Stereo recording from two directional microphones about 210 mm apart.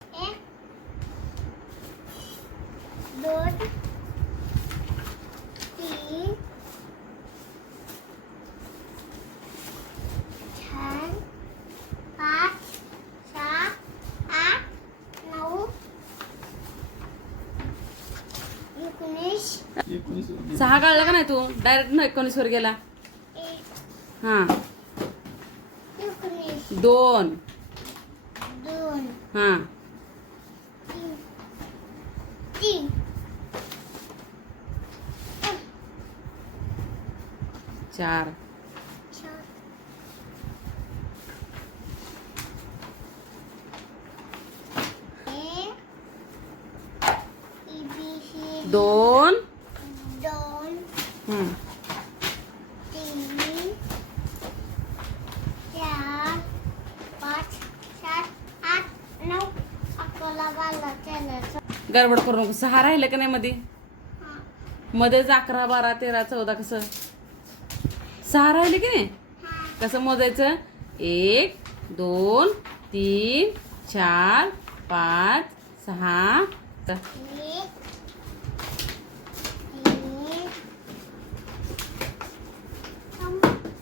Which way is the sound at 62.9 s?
30° right (ahead or behind).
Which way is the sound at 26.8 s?
25° right (ahead or behind).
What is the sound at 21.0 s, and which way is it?
A woman's voice, 25° right (ahead or behind).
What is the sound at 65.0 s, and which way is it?
A woman's voice, 25° right (ahead or behind).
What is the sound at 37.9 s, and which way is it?
A woman's voice, 20° right (ahead or behind).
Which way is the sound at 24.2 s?
20° right (ahead or behind).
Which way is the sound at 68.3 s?
20° right (ahead or behind).